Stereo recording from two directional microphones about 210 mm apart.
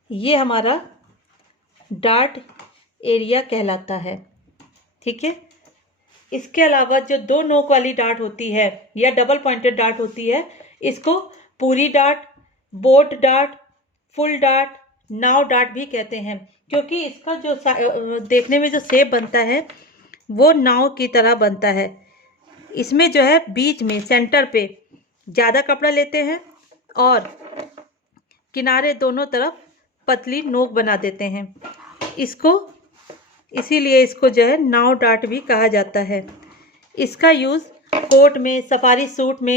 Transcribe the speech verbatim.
ये हमारा dart area कहलाता है। ठीक है, इसके अलावा जो दो नोक वाली डार्ट होती है या डबल पॉइंटेड डार्ट होती है, इसको पूरी dart, boat dart, full dart, नाव डार्ट भी कहते हैं, क्योंकि इसका जो देखने में जो शेप बनता है वो नाव की तरह बनता है। इसमें जो है बीच में सेंटर पे ज़्यादा कपड़ा लेते हैं और किनारे दोनों तरफ पतली नोक बना देते हैं। इसको इसीलिए इसको जो है नाव डार्ट भी कहा जाता है। इसका यूज़ कोट में, सफारी सूट में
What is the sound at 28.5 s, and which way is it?
Speech, 45° left (ahead or behind).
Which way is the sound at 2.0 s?
25° left (ahead or behind).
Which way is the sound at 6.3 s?
40° left (ahead or behind).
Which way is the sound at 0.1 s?
25° left (ahead or behind).